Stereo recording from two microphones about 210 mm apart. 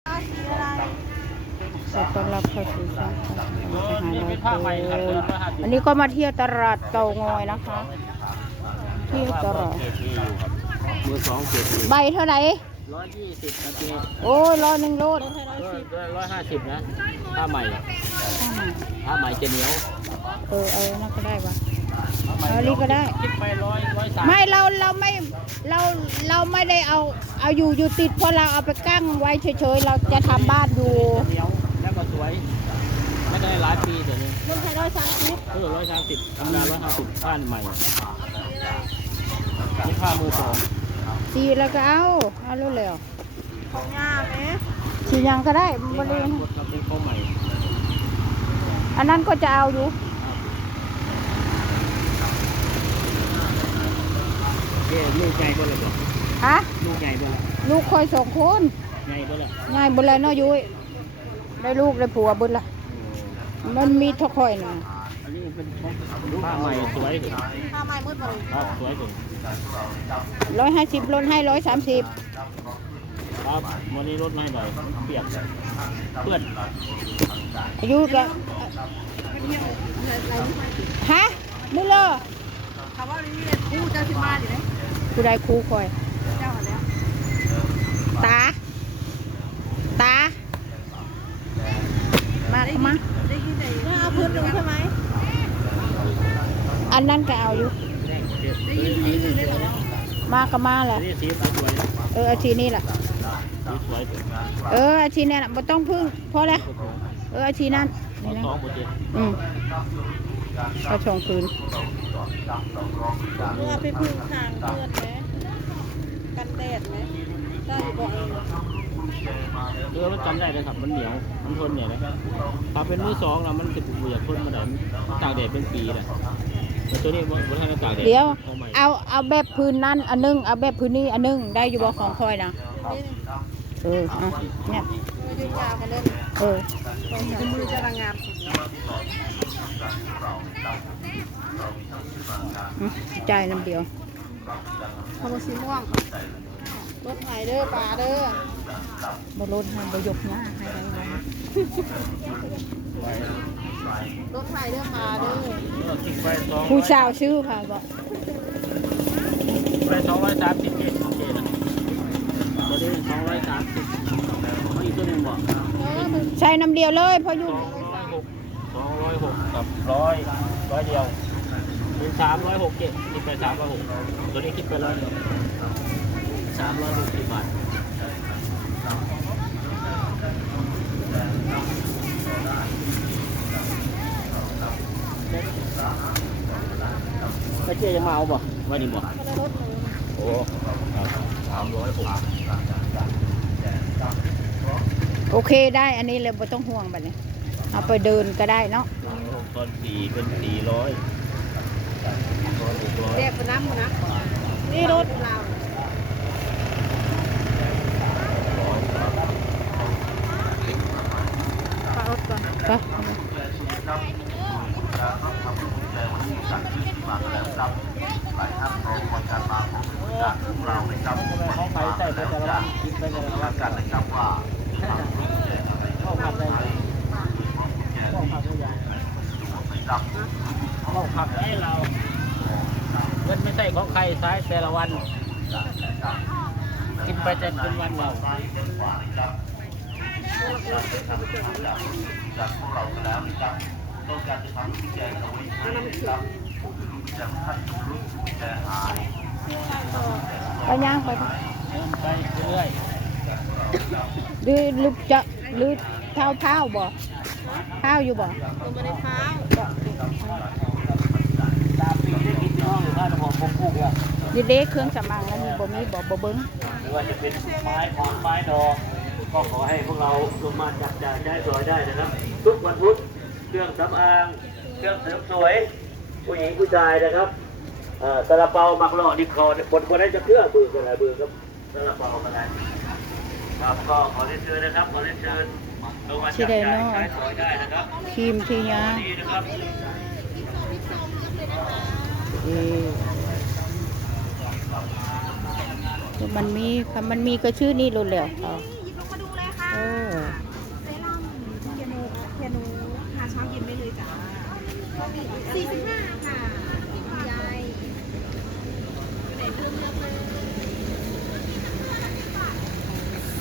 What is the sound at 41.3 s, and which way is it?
Speech, 45° right (ahead or behind).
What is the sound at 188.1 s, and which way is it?
Speech, 20° left (ahead or behind).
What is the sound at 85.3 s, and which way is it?
Speech, 30° right (ahead or behind).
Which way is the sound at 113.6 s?
35° right (ahead or behind).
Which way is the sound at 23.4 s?
25° left (ahead or behind).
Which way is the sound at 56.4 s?
Centre (ahead or behind).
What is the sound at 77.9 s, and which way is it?
Speech, 30° right (ahead or behind).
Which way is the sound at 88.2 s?
35° right (ahead or behind).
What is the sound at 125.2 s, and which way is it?
Speech, 25° left (ahead or behind).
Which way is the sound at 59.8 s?
40° right (ahead or behind).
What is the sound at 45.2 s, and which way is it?
Speech, 15° right (ahead or behind).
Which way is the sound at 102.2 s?
35° right (ahead or behind).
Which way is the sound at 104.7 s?
40° right (ahead or behind).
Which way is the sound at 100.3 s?
20° right (ahead or behind).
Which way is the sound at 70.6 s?
35° right (ahead or behind).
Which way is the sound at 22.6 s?
35° right (ahead or behind).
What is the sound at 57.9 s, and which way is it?
Speech, 45° right (ahead or behind).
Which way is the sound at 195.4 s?
40° right (ahead or behind).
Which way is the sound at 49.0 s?
5° right (ahead or behind).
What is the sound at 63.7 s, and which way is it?
Speech, 30° right (ahead or behind).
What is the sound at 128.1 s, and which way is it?
Speech, 30° right (ahead or behind).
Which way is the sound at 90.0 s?
35° right (ahead or behind).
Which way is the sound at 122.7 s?
25° left (ahead or behind).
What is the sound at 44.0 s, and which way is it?
Speech, 10° right (ahead or behind).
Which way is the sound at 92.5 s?
45° right (ahead or behind).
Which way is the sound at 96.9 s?
35° right (ahead or behind).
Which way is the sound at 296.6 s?
30° right (ahead or behind).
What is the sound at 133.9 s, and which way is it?
Speech, 35° right (ahead or behind).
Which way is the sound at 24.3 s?
25° right (ahead or behind).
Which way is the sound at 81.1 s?
30° right (ahead or behind).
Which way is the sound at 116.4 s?
30° right (ahead or behind).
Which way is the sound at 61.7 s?
15° right (ahead or behind).